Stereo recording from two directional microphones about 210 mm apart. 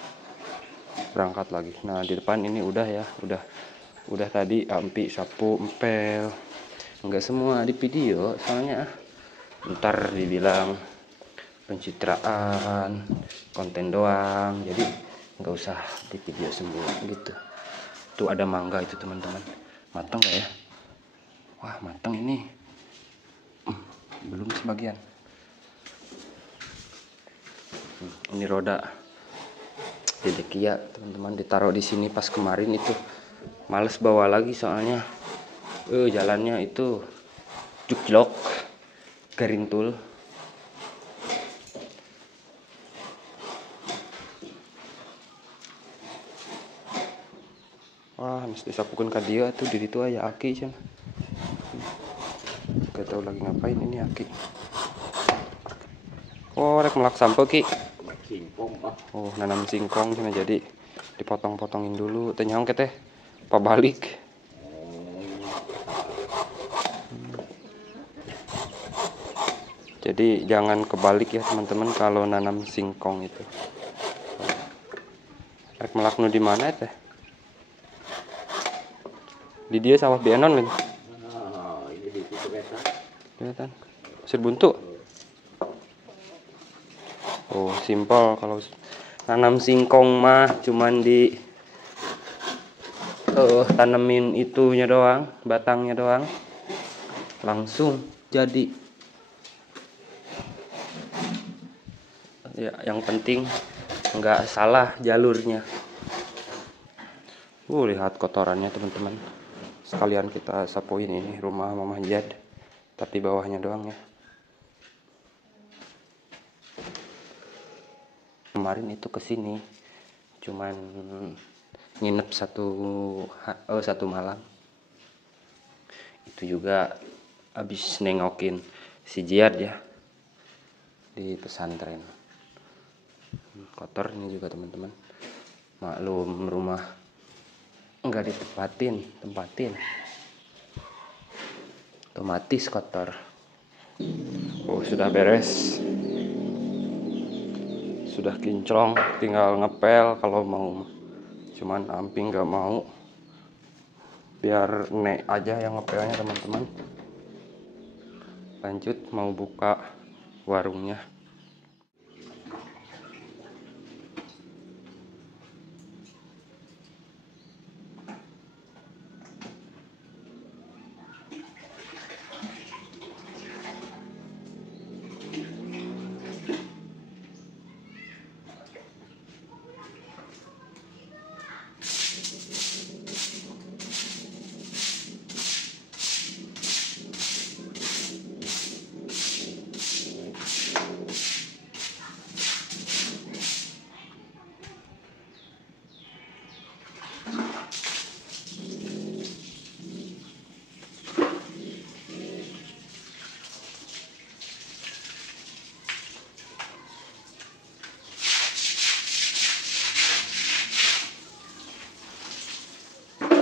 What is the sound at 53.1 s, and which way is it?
Speech, 5° left (ahead or behind).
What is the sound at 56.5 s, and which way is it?
Speech, 5° right (ahead or behind).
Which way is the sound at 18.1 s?
Centre (ahead or behind).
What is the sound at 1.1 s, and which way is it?
Speech, 10° right (ahead or behind).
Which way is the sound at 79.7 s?
10° right (ahead or behind).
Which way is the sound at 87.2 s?
10° left (ahead or behind).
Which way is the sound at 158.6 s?
10° right (ahead or behind).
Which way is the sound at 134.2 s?
25° left (ahead or behind).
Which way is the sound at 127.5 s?
Centre (ahead or behind).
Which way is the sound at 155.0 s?
5° right (ahead or behind).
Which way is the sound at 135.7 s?
10° left (ahead or behind).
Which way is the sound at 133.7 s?
5° left (ahead or behind).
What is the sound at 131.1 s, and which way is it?
Speech, 15° right (ahead or behind).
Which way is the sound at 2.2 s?
5° right (ahead or behind).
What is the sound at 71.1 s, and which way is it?
Speech, centre (ahead or behind).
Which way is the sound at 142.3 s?
15° left (ahead or behind).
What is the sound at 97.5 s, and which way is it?
Speech, 10° left (ahead or behind).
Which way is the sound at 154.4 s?
15° right (ahead or behind).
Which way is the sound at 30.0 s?
15° left (ahead or behind).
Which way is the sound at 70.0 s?
Centre (ahead or behind).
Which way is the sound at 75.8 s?
5° right (ahead or behind).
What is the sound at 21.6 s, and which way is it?
Speech, centre (ahead or behind).